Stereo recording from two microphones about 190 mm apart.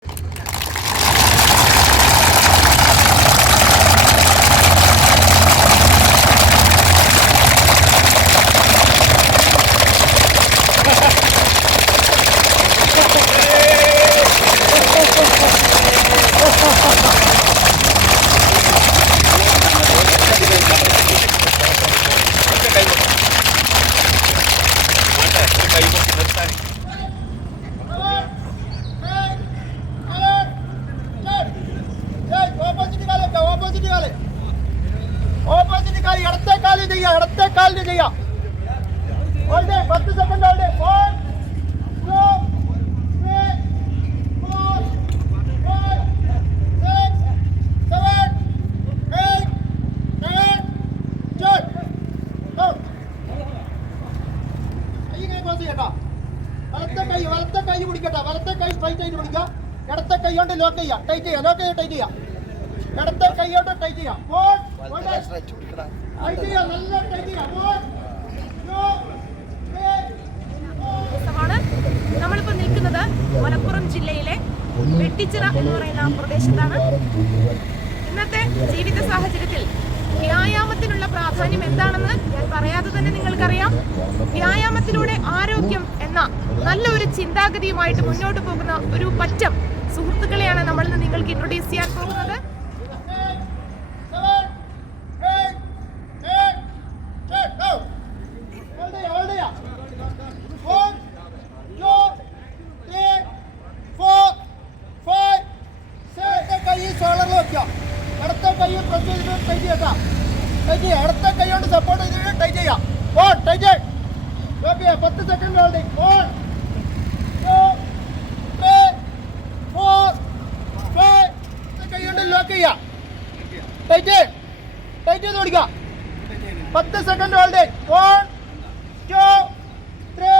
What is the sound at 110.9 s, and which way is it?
Speech, 15° right (ahead or behind).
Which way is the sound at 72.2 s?
Centre (ahead or behind).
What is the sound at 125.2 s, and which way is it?
A man's voice, 30° right (ahead or behind).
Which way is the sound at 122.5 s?
20° right (ahead or behind).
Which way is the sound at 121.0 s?
50° left (ahead or behind).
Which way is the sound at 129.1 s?
40° right (ahead or behind).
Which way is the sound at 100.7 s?
40° right (ahead or behind).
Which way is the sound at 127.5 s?
25° right (ahead or behind).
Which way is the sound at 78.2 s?
5° left (ahead or behind).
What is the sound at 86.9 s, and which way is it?
Speech, 5° right (ahead or behind).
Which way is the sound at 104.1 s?
35° right (ahead or behind).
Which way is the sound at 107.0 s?
25° right (ahead or behind).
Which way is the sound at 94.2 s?
35° right (ahead or behind).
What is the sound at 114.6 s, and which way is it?
Speech, 50° left (ahead or behind).